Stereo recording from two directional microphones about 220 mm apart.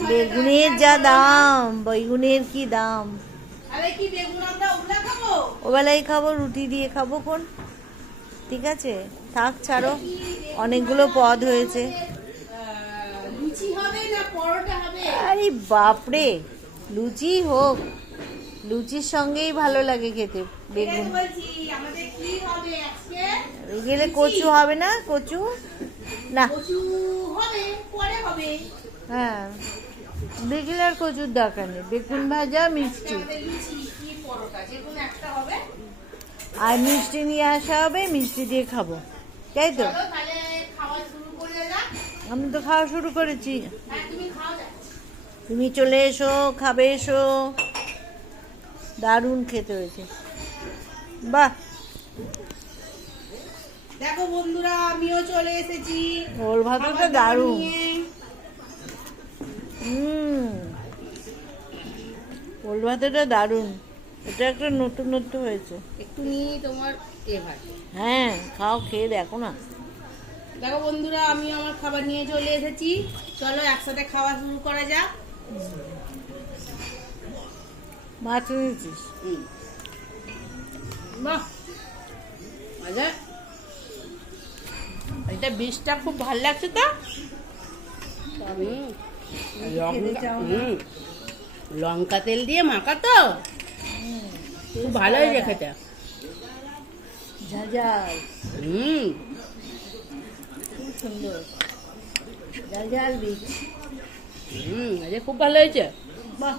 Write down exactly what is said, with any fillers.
বেগুনের যা দাম, বেগুনের কি দাম। ওবেলাই খাবো, রুটি দিয়ে খাবো কোন, ঠিক আছে থাক ছাড়ো। অনেকগুলো পদ হয়েছে। আরে বাপরে, লুচি হোক, লুচির সঙ্গেই ভালো লাগে খেতে বেগুন। গেলে কচু হবে না, কচু না হ্যাঁ দেখলে আর কচুর দরকার নেই, বেগুন ভাজা মিষ্টি আর মিষ্টি নিয়ে আসা হবে, মিষ্টি দিয়ে খাবো তাই তো। আমি তো খাওয়া শুরু করেছি, তুমি চলে এসো খাবে এসো। দারুণ খেতে হয়েছে, বাহ। দেখো বন্ধুরা আমিও চলে এসেছি, ওল ভাতটা দারুণ। হুম ওল ভাতটা দারুণ, এটা একটা নতুন নতুন হয়েছে। একটু নিয়ে তোমার এ ভাত, হ্যাঁ খাও, খেয়ে দেখো না। দেখো বন্ধুরা আমি আমার খাবার নিয়ে চলে এসেছি, চলো একসাথে খাওয়া শুরু করা যাক। মাছ নিয়েছিস? বাহ মজা, এটা বিষটা খুব ভালো লাগছে তো। লঙ্কা তেল দিয়ে মাখা তো খুব ভালো হয়েছে খেতে, ঝাল হুম খুব সুন্দর ঝাল ঝাল বিচ। হুম আরে খুব ভালো হয়েছে, বাহ।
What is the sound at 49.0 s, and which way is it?
Speech, centre (ahead or behind).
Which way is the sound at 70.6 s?
25° left (ahead or behind).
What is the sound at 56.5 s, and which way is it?
A woman's voice, 5° left (ahead or behind).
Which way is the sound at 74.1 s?
35° left (ahead or behind).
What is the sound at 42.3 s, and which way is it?
Speech, 5° left (ahead or behind).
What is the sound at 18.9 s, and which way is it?
A woman's voice, centre (ahead or behind).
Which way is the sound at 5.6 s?
Centre (ahead or behind).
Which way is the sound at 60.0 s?
5° left (ahead or behind).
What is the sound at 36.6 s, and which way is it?
A woman's voice, 5° left (ahead or behind).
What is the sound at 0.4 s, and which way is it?
A woman's voice, 5° right (ahead or behind).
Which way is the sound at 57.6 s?
35° left (ahead or behind).